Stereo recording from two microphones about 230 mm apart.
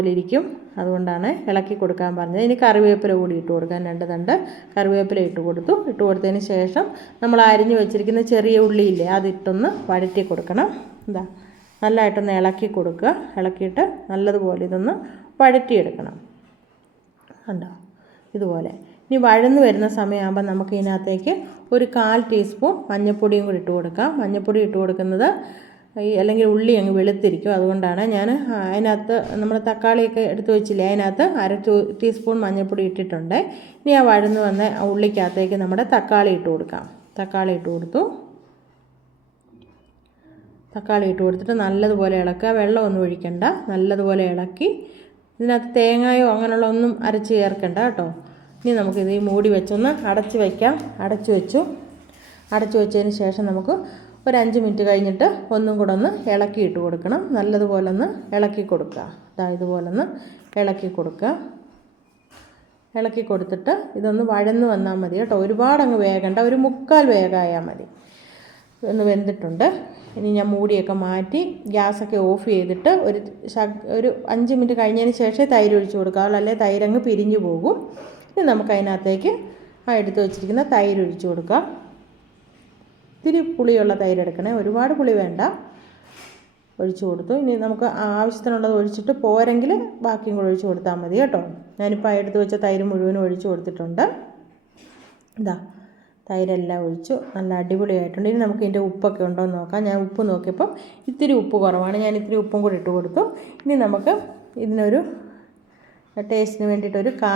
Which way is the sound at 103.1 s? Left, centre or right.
Centre.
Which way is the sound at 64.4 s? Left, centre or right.
Centre.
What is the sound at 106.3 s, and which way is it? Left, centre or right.
A woman's voice, centre.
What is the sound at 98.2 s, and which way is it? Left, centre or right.
A woman's voice, centre.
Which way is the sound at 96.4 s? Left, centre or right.
Right.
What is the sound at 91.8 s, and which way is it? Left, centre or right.
A woman's voice, centre.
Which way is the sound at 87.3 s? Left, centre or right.
Centre.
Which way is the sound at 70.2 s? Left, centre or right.
Centre.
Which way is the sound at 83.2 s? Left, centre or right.
Centre.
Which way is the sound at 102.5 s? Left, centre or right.
Right.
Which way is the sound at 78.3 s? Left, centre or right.
Centre.